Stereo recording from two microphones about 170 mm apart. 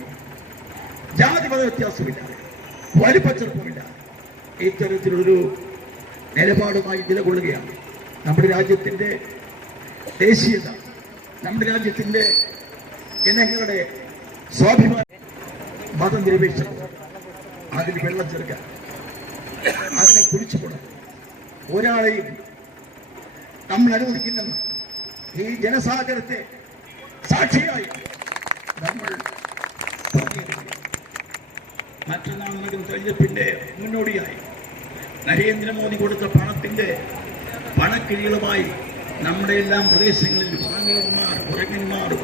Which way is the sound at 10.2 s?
45° right (ahead or behind).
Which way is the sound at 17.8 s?
55° right (ahead or behind).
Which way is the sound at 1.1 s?
45° right (ahead or behind).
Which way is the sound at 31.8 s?
35° left (ahead or behind).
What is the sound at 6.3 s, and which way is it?
A man's voice, 50° right (ahead or behind).